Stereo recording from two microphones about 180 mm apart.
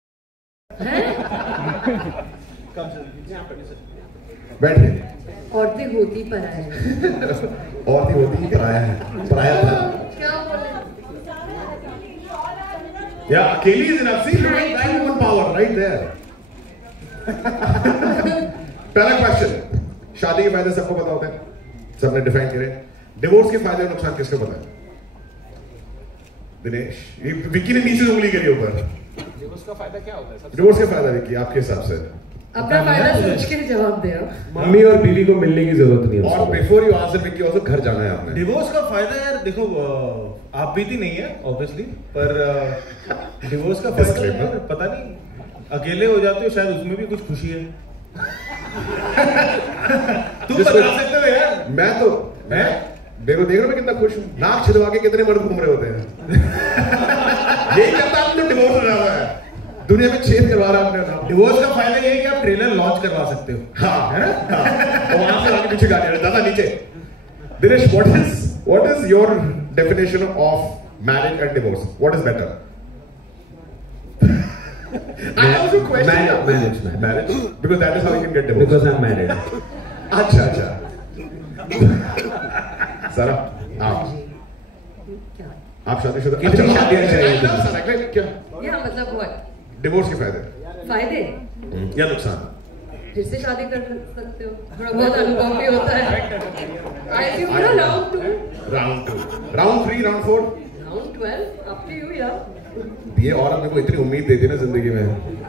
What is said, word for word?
बैठे औरतें होती पराया औरतें होती ही पराया है पराया था क्या बोले या अकेली is enough see that one power right there पहला क्वेश्चन शादी के फायदे सबको पता होते हैं सबने डिफाइन करे डिवोर्स के फायदे और नुकसान किसको पता है दिनेश ये विक्की ने नीचे उंगली करी ऊपर डिवोर्स का फायदा क्या होता है डिवोर्स का फायदा विक्की आपके हिसाब से अपना फायदा सोच के जवाब दे मम्मी और बीवी को मिलने की जरूरत नहीं है और before you answer Vicky also घर जाना है आपने डिवोर्स का फायदा यार देखो आप बीती नहीं है ऑब्वियसली पर डिवोर्स का फायदा यार पता नहीं अकेले हो जाते हो शायद उसमें भी कुछ खुशी है तुम बता सकते हो यार मैं तो मैं देखो देख रहे हो मैं कितना खुश हूँ नाक छिदवा के कितने मर्द घूम रहे होते हैं यही करता हूँ तो डिवोर्स हो जाता है दुनिया में छेद करवा रहा है अपने डिवोर्स का फायदा ये है कि आप ट्रेलर लॉन्च करवा सकते हो हाँ है ना हाँ और वहां से आगे पीछे गाड़ी दादा नीचे Dinesh what is what is your definition of marriage and divorce what is better I also question marriage, marriage, marriage, because that is how you can get divorced. Because I'm married. अच्छा अच्छा. सारा आप आप शादीशुदा कितनी शादियां चाहिए क्या? या मतलब what? डिवोर्स के फायदे? फायदे? या नुकसान? फिर से शादी कर सकते हो. थोड़ा बहुत अनुभव भी होता है. I assume ना round two. Round two. Round three, round four. Round twelve. Up to you यार. ये और अपने को इतनी उम्मीद देती है ना जिंदगी में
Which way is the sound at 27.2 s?
55° right (ahead or behind).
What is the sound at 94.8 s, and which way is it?
A man's voice, 55° right (ahead or behind).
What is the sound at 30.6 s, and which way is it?
A man's voice, 55° right (ahead or behind).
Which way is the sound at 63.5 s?
55° right (ahead or behind).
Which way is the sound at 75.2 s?
60° right (ahead or behind).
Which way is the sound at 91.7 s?
60° right (ahead or behind).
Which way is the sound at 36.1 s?
55° right (ahead or behind).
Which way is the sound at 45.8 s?
55° right (ahead or behind).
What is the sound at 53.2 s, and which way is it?
A man's voice, 55° right (ahead or behind).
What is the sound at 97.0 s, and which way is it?
A man's voice, 55° right (ahead or behind).